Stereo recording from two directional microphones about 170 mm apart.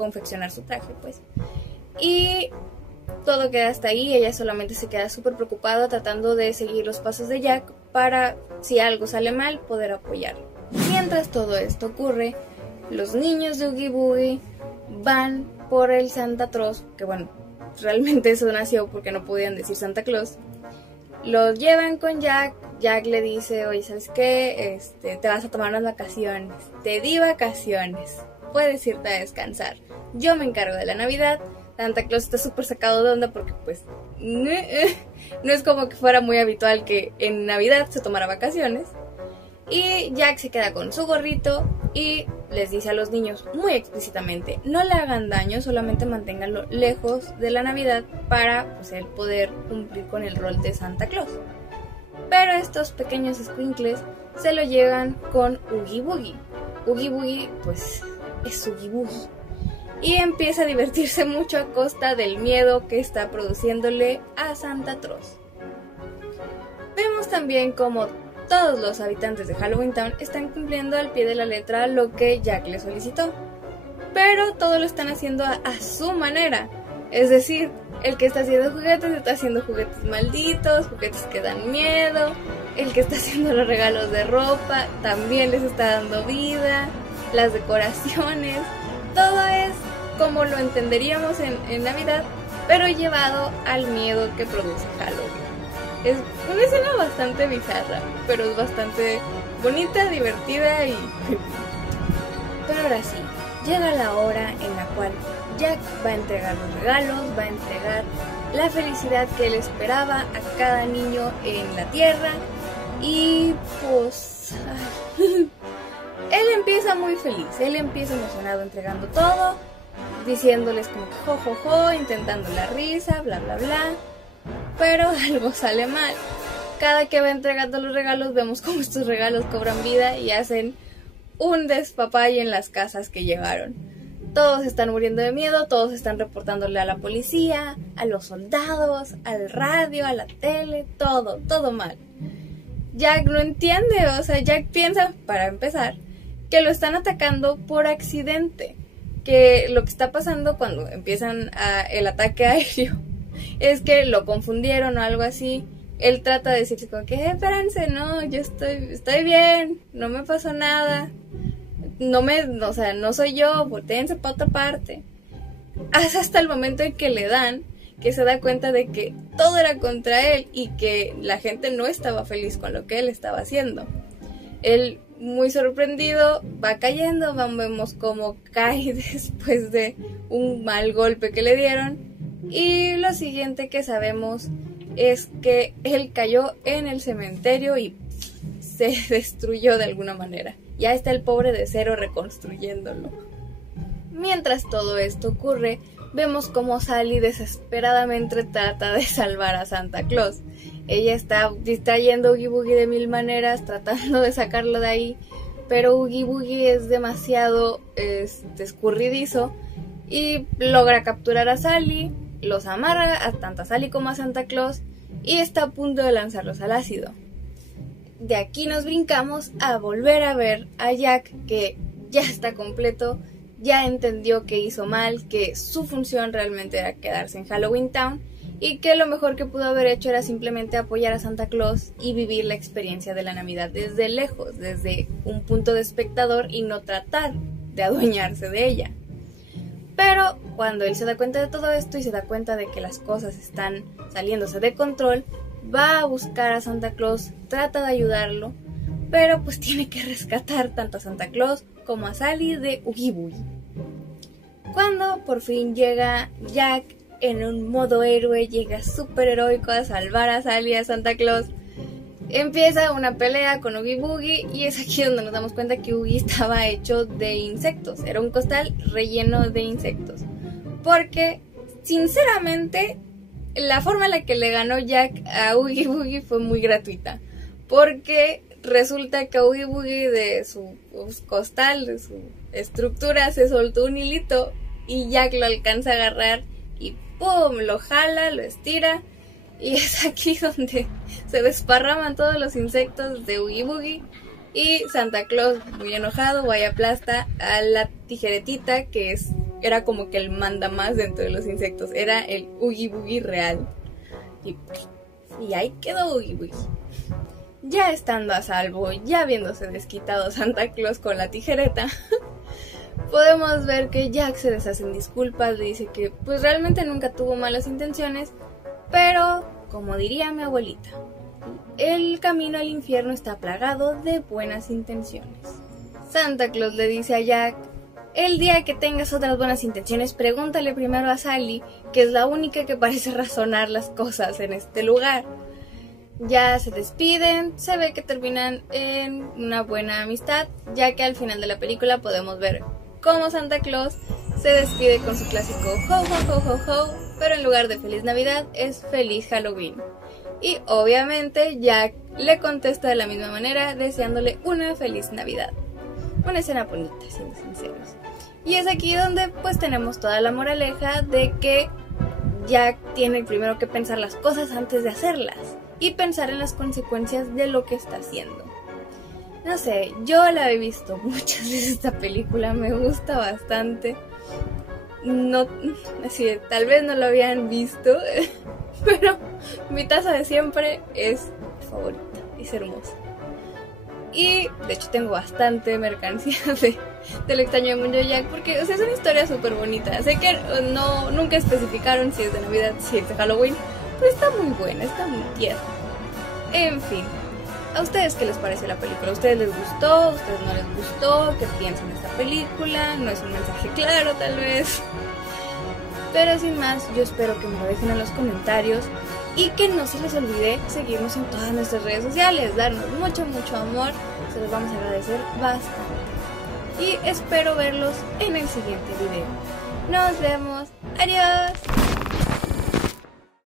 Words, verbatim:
confeccionar su traje, pues. Y todo queda hasta ahí. Ella solamente se queda súper preocupada tratando de seguir los pasos de Jack para, si algo sale mal, poder apoyarlo. Mientras todo esto ocurre, los niños de Oogie Boogie van por el Santa Claus, que bueno, realmente eso nació porque no podían decir Santa Claus. Los llevan con Jack. Jack le dice, oye, ¿sabes qué? Este, te vas a tomar unas vacaciones. Te di vacaciones. Puedes irte a descansar. Yo me encargo de la Navidad. Santa Claus está súper sacado de onda porque pues no es como que fuera muy habitual que en Navidad se tomara vacaciones. Y Jack se queda con su gorrito y les dice a los niños muy explícitamente, no le hagan daño, solamente manténganlo lejos de la Navidad para pues, él poder cumplir con el rol de Santa Claus. Pero estos pequeños squinkles se lo llevan con Oogie Boogie. Oogie Boogie pues es Oogie Boogie. Y empieza a divertirse mucho a costa del miedo que está produciéndole a Santa Claus. Vemos también como todos los habitantes de Halloween Town están cumpliendo al pie de la letra lo que Jack le solicitó. Pero todo lo están haciendo a, a su manera. Es decir, el que está haciendo juguetes está haciendo juguetes malditos, juguetes que dan miedo. El que está haciendo los regalos de ropa también les está dando vida. Las decoraciones, todo es como lo entenderíamos en, en Navidad, pero llevado al miedo que produce Halloween. Es una escena bastante bizarra, pero es bastante bonita, divertida y... Pero ahora sí, llega la hora en la cual Jack va a entregar los regalos, va a entregar la felicidad que él esperaba a cada niño en la tierra. Y pues... él empieza muy feliz, él empieza emocionado entregando todo, diciéndoles como que jo, jo, jo, intentando la risa, bla, bla, bla. Pero algo sale mal. Cada que va entregando los regalos vemos cómo estos regalos cobran vida y hacen un despapalle en las casas que llegaron. Todos están muriendo de miedo, todos están reportándole a la policía, a los soldados, al radio, a la tele, todo, todo mal. Jack no entiende, o sea, Jack piensa, para empezar, que lo están atacando por accidente. Que lo que está pasando cuando empiezan a, el ataque aéreo es que lo confundieron o algo así. Él trata de decirse como que, eh, espérense, no, yo estoy, estoy bien, no me pasó nada, no me, o sea, no soy yo, voltéense para otra parte. Hasta el momento en que le dan, que se da cuenta de que todo era contra él y que la gente no estaba feliz con lo que él estaba haciendo. Él, muy sorprendido, va cayendo, vemos cómo cae después de un mal golpe que le dieron. Y lo siguiente que sabemos es que él cayó en el cementerio y se destruyó de alguna manera. Ya está el pobre de cero reconstruyéndolo. Mientras todo esto ocurre, vemos cómo Sally desesperadamente trata de salvar a Santa Claus. Ella está distrayendo a Oogie Boogie de mil maneras, tratando de sacarlo de ahí, pero Oogie Boogie es demasiado este, escurridizo y logra capturar a Sally, los amarra a tanto a Sally como a Santa Claus y está a punto de lanzarlos al ácido. De aquí nos brincamos a volver a ver a Jack, que ya está completo, ya entendió que hizo mal, que su función realmente era quedarse en Halloween Town y que lo mejor que pudo haber hecho era simplemente apoyar a Santa Claus y vivir la experiencia de la Navidad desde lejos, desde un punto de espectador y no tratar de adueñarse de ella. Pero cuando él se da cuenta de todo esto y se da cuenta de que las cosas están saliéndose de control, va a buscar a Santa Claus, trata de ayudarlo, pero pues tiene que rescatar tanto a Santa Claus como a Sally de Oogie Boogie. Cuando por fin llega Jack en un modo héroe, llega súper heroico a salvar a Sally y a Santa Claus, empieza una pelea con Oogie Boogie y es aquí donde nos damos cuenta que Oogie estaba hecho de insectos, era un costal relleno de insectos, porque sinceramente la forma en la que le ganó Jack a Oogie Boogie fue muy gratuita, porque resulta que Oogie Boogie de su costal, de su estructura, se soltó un hilito y Jack lo alcanza a agarrar y ¡pum! Lo jala, lo estira y es aquí donde se desparraman todos los insectos de Oogie Boogie y Santa Claus, muy enojado, va y aplasta a la tijeretita que es, era como que el manda más dentro de los insectos, era el Oogie Boogie real y, y ahí quedó Oogie Boogie. Ya estando a salvo, ya viéndose desquitado Santa Claus con la tijereta, podemos ver que Jack se deshace en disculpas, le dice que pues realmente nunca tuvo malas intenciones, pero como diría mi abuelita, el camino al infierno está plagado de buenas intenciones. Santa Claus le dice a Jack: el día que tengas otras buenas intenciones, pregúntale primero a Sally, que es la única que parece razonar las cosas en este lugar. Ya se despiden, se ve que terminan en una buena amistad, ya que al final de la película podemos ver cómo Santa Claus se despide con su clásico ho ho ho ho ho, pero en lugar de Feliz Navidad es Feliz Halloween. Y obviamente Jack le contesta de la misma manera, deseándole una Feliz Navidad. Una escena bonita, siendo sinceros. Y es aquí donde pues tenemos toda la moraleja de que Jack tiene primero que pensar las cosas antes de hacerlas y pensar en las consecuencias de lo que está haciendo. No sé, yo la he visto muchas veces esta película, me gusta bastante. No, así, tal vez no lo habían visto, pero mi taza de siempre es favorita, es hermosa. Y de hecho tengo bastante mercancía de, del extraño mundo de Jack, porque o sea, es una historia súper bonita. Sé que no, nunca especificaron si es de Navidad, si es de Halloween, pero está muy buena, está muy tierna. En fin, ¿a ustedes qué les parece la película? ¿A ustedes les gustó? ¿A ustedes no les gustó? ¿Qué piensan de esta película? No es un mensaje claro, tal vez. Pero sin más, yo espero que me lo dejen en los comentarios y que no se les olvide seguirnos en todas nuestras redes sociales, darnos mucho, mucho amor, se los vamos a agradecer bastante. Y espero verlos en el siguiente video. Nos vemos, adiós.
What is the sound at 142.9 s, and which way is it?
A woman's voice, 15° right (ahead or behind).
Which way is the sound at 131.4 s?
15° right (ahead or behind).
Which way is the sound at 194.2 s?
15° right (ahead or behind).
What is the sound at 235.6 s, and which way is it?
A woman's voice, 20° right (ahead or behind).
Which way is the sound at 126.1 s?
Centre (ahead or behind).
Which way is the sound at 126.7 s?
20° right (ahead or behind).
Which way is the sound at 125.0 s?
20° right (ahead or behind).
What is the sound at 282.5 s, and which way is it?
A woman's voice, 20° right (ahead or behind).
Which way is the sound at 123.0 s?
20° right (ahead or behind).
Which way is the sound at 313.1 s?
20° right (ahead or behind).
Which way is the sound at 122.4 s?
Centre (ahead or behind).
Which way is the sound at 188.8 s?
20° right (ahead or behind).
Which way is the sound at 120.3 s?
15° right (ahead or behind).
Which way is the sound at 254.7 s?
20° right (ahead or behind).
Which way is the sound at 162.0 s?
15° right (ahead or behind).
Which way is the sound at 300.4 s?
15° right (ahead or behind).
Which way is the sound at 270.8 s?
20° right (ahead or behind).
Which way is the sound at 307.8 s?
15° right (ahead or behind).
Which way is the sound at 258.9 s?
20° right (ahead or behind).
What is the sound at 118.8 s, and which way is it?
A woman's voice, 20° right (ahead or behind).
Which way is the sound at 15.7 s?
15° right (ahead or behind).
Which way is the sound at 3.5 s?
15° right (ahead or behind).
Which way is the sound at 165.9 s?
20° right (ahead or behind).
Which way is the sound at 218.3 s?
20° right (ahead or behind).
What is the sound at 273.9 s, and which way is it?
A woman's voice, 15° right (ahead or behind).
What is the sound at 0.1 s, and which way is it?
Speech, 15° right (ahead or behind).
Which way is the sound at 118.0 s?
Centre (ahead or behind).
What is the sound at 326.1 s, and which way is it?
A woman's voice, 20° right (ahead or behind).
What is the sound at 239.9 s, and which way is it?
A woman's voice, 20° right (ahead or behind).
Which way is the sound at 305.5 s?
15° right (ahead or behind).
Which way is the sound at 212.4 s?
20° right (ahead or behind).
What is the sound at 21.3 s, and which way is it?
Speech, 15° right (ahead or behind).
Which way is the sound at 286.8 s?
25° right (ahead or behind).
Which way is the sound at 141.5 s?
15° right (ahead or behind).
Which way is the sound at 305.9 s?
15° right (ahead or behind).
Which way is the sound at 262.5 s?
20° right (ahead or behind).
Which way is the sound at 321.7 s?
20° right (ahead or behind).